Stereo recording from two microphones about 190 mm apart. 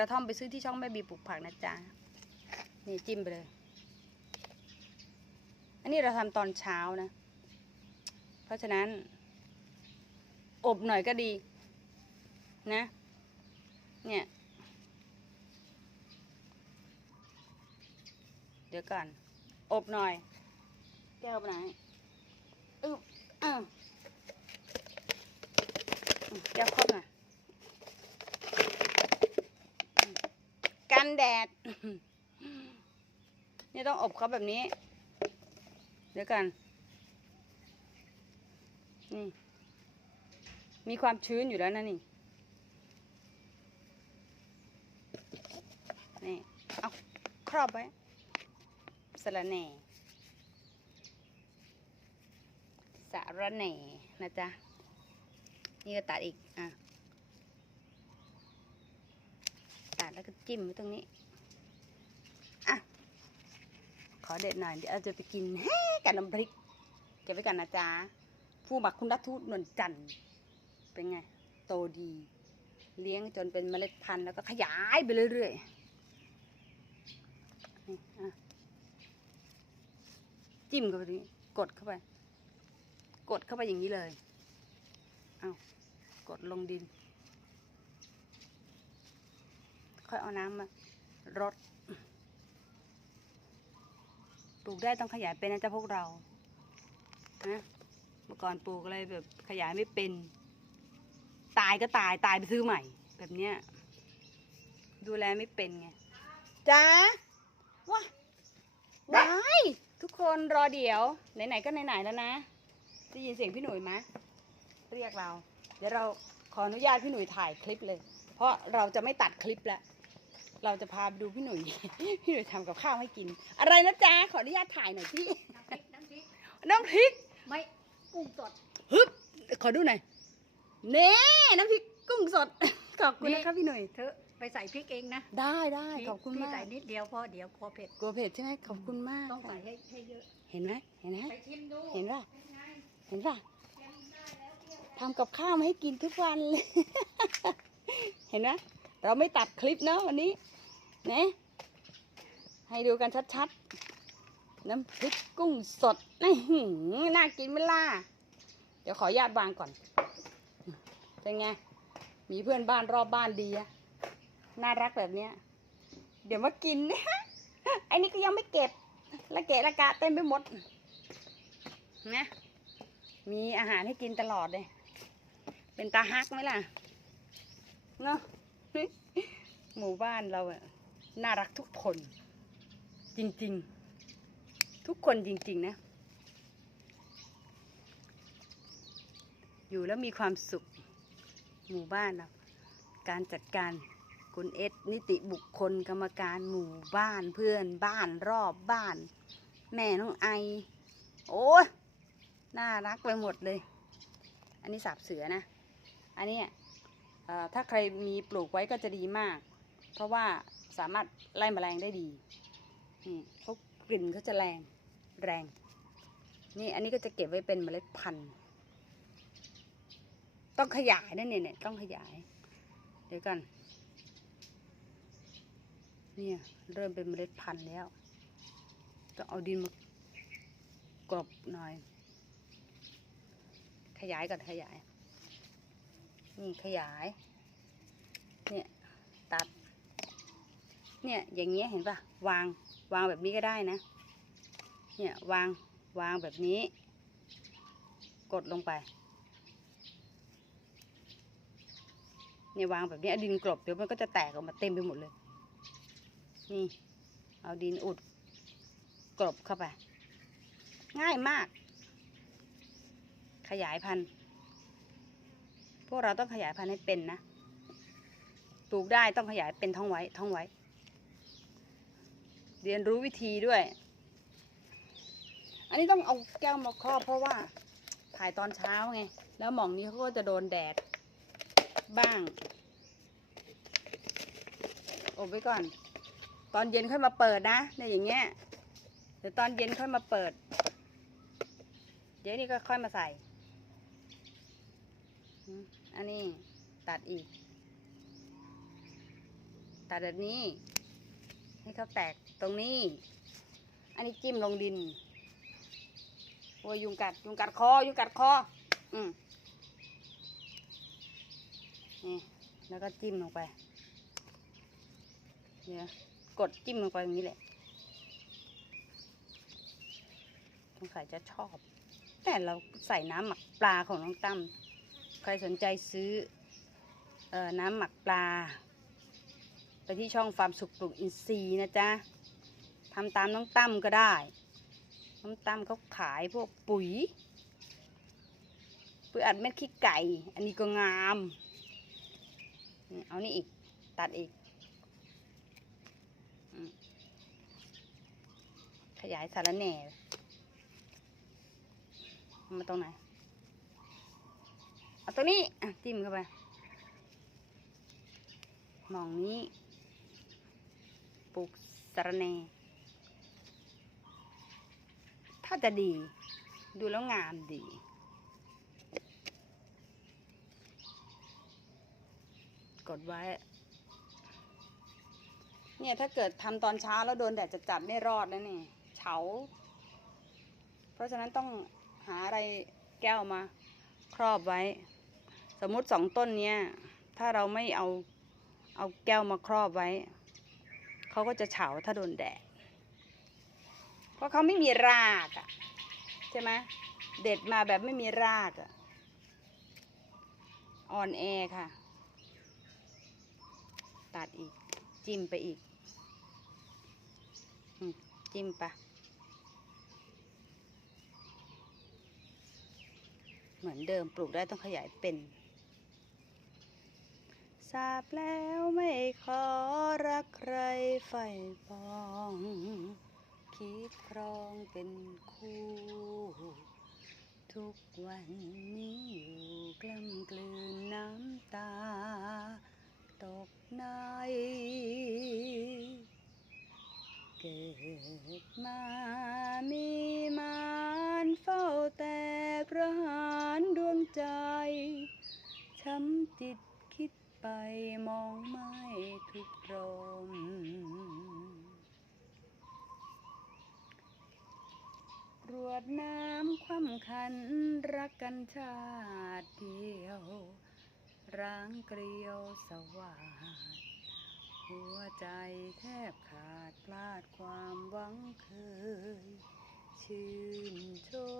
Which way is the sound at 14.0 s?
Centre (ahead or behind).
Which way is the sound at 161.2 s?
20° right (ahead or behind).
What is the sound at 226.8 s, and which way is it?
A woman's voice, 10° left (ahead or behind).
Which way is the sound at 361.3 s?
10° left (ahead or behind).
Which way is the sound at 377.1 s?
15° left (ahead or behind).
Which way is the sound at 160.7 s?
15° right (ahead or behind).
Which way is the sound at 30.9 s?
5° left (ahead or behind).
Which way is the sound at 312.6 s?
10° left (ahead or behind).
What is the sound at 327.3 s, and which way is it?
Speech, 5° left (ahead or behind).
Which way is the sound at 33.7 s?
5° left (ahead or behind).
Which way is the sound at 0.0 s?
Centre (ahead or behind).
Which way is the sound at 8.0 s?
Centre (ahead or behind).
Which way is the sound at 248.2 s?
5° left (ahead or behind).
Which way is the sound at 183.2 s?
10° left (ahead or behind).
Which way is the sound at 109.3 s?
20° left (ahead or behind).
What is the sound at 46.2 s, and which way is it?
Music, centre (ahead or behind).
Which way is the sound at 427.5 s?
5° left (ahead or behind).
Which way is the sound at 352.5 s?
10° left (ahead or behind).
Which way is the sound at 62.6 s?
15° left (ahead or behind).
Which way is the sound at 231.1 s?
10° left (ahead or behind).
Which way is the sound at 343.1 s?
10° left (ahead or behind).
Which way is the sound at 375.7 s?
25° left (ahead or behind).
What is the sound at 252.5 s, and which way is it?
Speech, 5° left (ahead or behind).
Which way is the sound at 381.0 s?
10° left (ahead or behind).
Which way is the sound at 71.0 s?
15° left (ahead or behind).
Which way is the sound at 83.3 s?
10° left (ahead or behind).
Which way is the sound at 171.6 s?
5° right (ahead or behind).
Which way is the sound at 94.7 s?
10° left (ahead or behind).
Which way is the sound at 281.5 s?
20° left (ahead or behind).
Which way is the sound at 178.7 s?
5° left (ahead or behind).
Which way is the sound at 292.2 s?
10° left (ahead or behind).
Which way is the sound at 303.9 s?
15° left (ahead or behind).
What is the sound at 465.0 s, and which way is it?
Speech, 10° right (ahead or behind).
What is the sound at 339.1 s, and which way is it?
A woman's voice, 10° left (ahead or behind).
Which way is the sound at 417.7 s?
5° left (ahead or behind).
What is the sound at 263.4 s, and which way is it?
A woman's voice, 5° left (ahead or behind).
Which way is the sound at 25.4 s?
30° left (ahead or behind).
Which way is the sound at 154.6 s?
20° right (ahead or behind).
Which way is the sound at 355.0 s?
5° left (ahead or behind).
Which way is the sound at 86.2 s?
10° left (ahead or behind).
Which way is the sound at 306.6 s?
20° left (ahead or behind).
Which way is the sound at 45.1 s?
15° left (ahead or behind).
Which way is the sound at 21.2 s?
25° left (ahead or behind).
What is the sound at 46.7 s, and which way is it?
Chicken, centre (ahead or behind).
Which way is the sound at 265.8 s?
5° left (ahead or behind).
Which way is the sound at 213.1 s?
30° left (ahead or behind).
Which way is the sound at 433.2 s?
Centre (ahead or behind).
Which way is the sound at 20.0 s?
10° left (ahead or behind).